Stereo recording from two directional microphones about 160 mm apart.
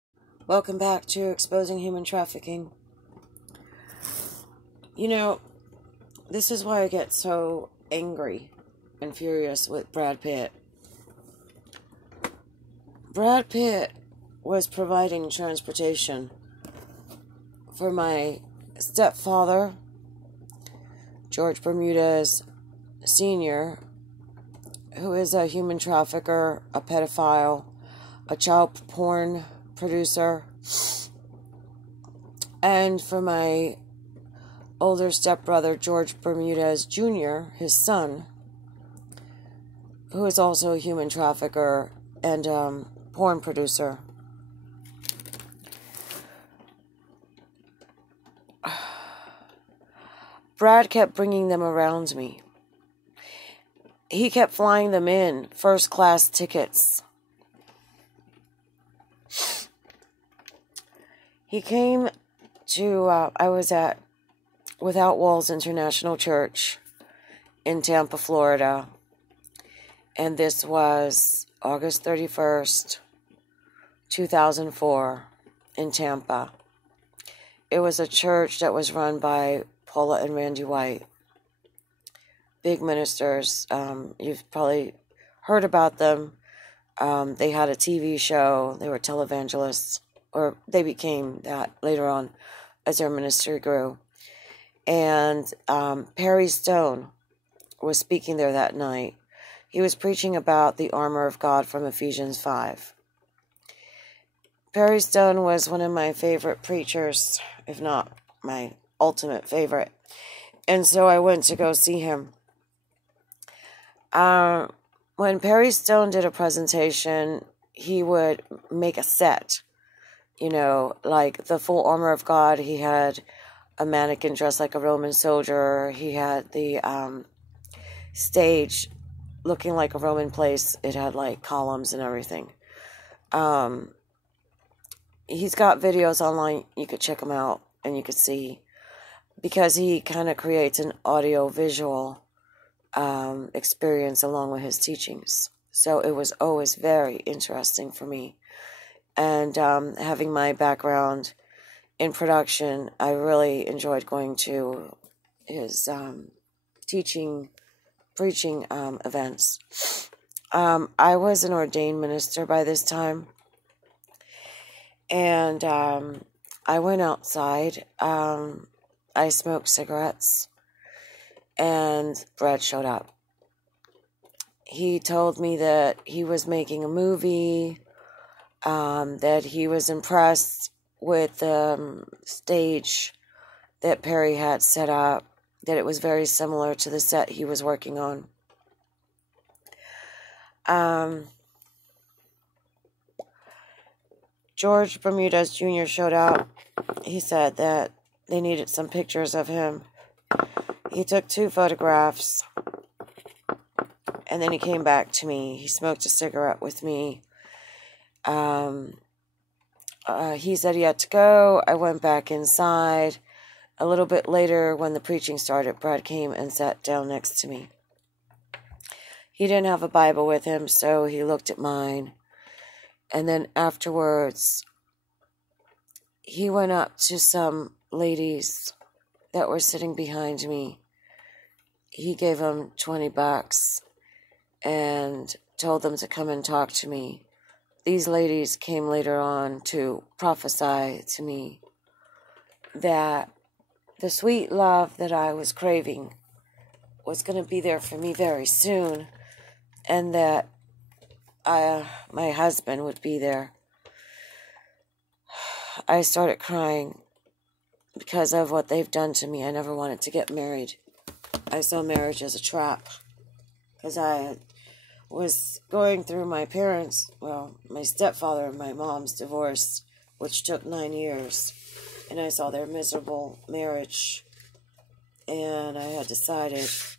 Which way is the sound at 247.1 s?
35° right (ahead or behind).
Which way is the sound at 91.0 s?
25° right (ahead or behind).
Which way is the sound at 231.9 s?
25° right (ahead or behind).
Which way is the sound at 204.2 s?
25° right (ahead or behind).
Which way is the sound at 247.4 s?
55° right (ahead or behind).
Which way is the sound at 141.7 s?
20° right (ahead or behind).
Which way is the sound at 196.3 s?
10° right (ahead or behind).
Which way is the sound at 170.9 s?
25° right (ahead or behind).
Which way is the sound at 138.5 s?
30° right (ahead or behind).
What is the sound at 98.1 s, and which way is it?
Speech, 20° right (ahead or behind).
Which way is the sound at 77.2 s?
30° right (ahead or behind).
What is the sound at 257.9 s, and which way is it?
Speech, 35° right (ahead or behind).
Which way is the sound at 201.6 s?
25° right (ahead or behind).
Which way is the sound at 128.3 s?
25° right (ahead or behind).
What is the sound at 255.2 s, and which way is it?
Speech, 35° right (ahead or behind).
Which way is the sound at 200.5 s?
25° right (ahead or behind).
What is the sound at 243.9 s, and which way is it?
Speech, 40° right (ahead or behind).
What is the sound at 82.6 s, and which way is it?
Speech, 35° right (ahead or behind).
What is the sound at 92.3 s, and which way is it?
Speech, 30° right (ahead or behind).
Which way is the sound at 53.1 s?
35° right (ahead or behind).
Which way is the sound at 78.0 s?
35° right (ahead or behind).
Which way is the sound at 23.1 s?
30° right (ahead or behind).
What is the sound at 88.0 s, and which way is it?
Speech, 25° right (ahead or behind).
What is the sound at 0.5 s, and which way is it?
Speech, 35° right (ahead or behind).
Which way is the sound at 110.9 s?
35° right (ahead or behind).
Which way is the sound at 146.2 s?
20° right (ahead or behind).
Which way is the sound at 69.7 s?
30° right (ahead or behind).